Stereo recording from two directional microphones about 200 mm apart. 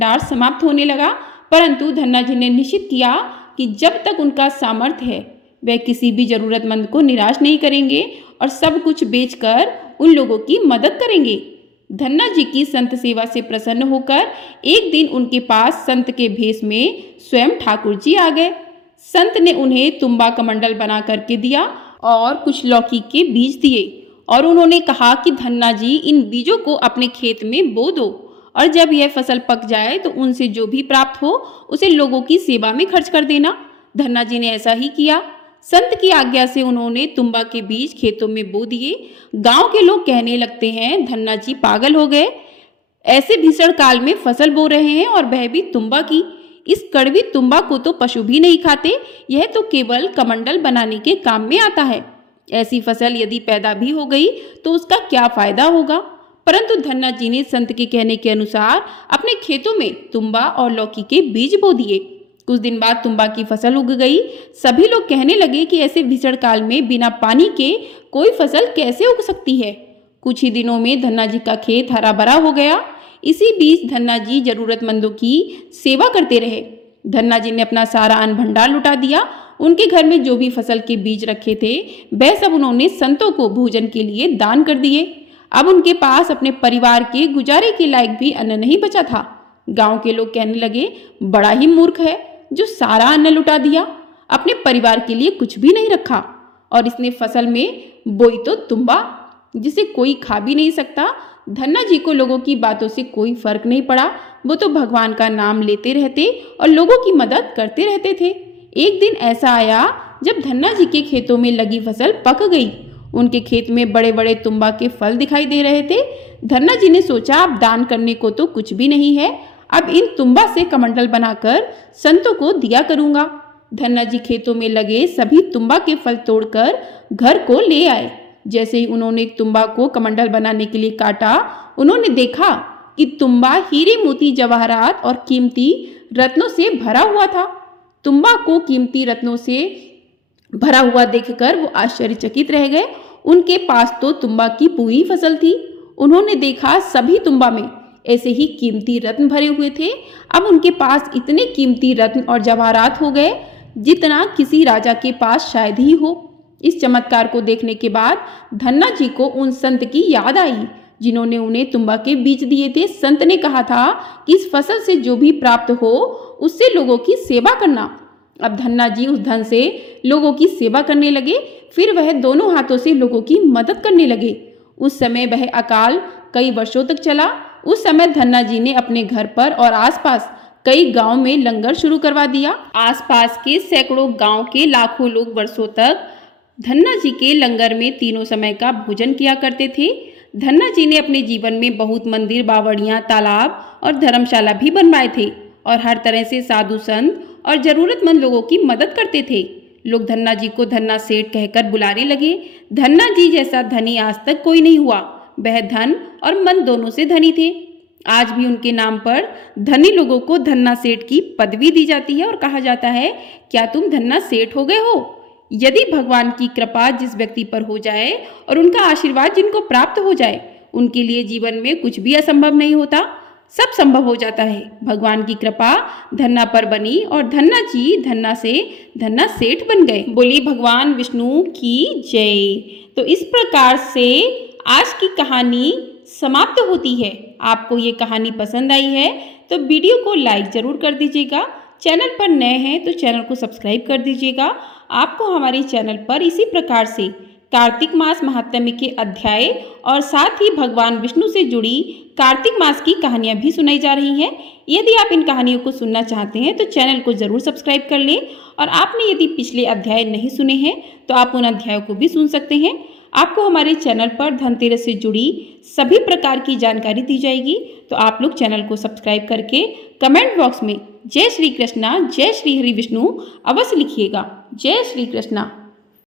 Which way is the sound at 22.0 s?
20° left (ahead or behind).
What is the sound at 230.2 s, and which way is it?
A woman's voice, 35° left (ahead or behind).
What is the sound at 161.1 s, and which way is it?
A woman's voice, 30° left (ahead or behind).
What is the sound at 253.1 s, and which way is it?
A woman's voice, 30° left (ahead or behind).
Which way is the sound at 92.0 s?
30° left (ahead or behind).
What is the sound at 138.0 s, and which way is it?
A woman's voice, 30° left (ahead or behind).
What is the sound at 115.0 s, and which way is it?
A woman's voice, 30° left (ahead or behind).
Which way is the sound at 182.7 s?
45° left (ahead or behind).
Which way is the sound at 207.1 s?
40° left (ahead or behind).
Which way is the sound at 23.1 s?
30° left (ahead or behind).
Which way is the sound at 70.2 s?
35° left (ahead or behind).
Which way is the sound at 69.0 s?
30° left (ahead or behind).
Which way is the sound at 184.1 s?
40° left (ahead or behind).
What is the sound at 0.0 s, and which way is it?
A woman's voice, 35° left (ahead or behind).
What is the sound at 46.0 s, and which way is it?
A woman's voice, 35° left (ahead or behind).